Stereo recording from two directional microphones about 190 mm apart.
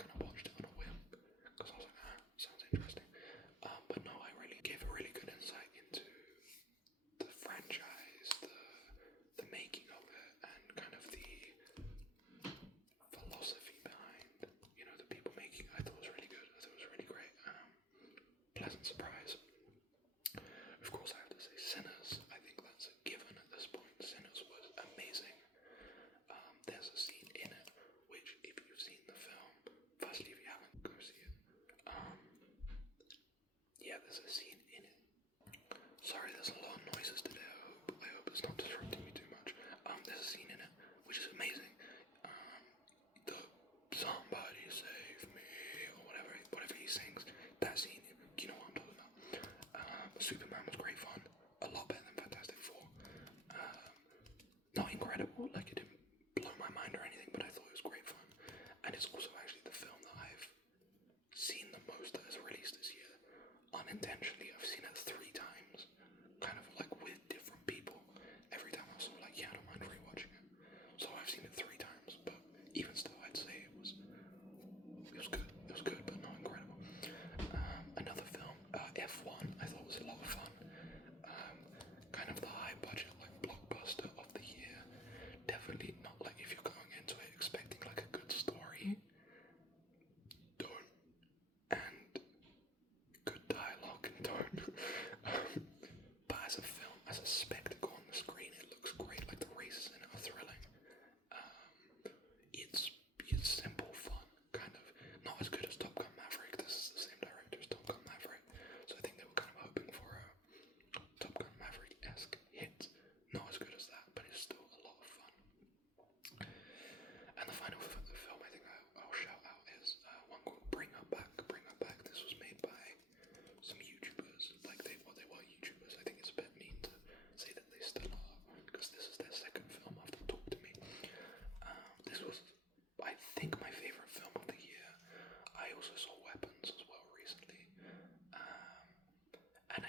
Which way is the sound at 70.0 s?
50° left (ahead or behind).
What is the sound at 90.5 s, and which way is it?
Cough, 50° left (ahead or behind).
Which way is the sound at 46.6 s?
50° left (ahead or behind).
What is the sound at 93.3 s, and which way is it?
Whispering, 50° left (ahead or behind).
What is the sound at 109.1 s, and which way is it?
Whispering, 50° left (ahead or behind).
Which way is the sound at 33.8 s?
50° left (ahead or behind).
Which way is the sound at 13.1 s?
50° left (ahead or behind).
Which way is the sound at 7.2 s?
50° left (ahead or behind).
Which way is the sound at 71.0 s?
50° left (ahead or behind).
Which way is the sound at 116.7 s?
50° left (ahead or behind).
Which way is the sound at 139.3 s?
50° left (ahead or behind).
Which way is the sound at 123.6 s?
50° left (ahead or behind).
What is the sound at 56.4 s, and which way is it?
Whispering, 50° left (ahead or behind).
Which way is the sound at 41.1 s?
50° left (ahead or behind).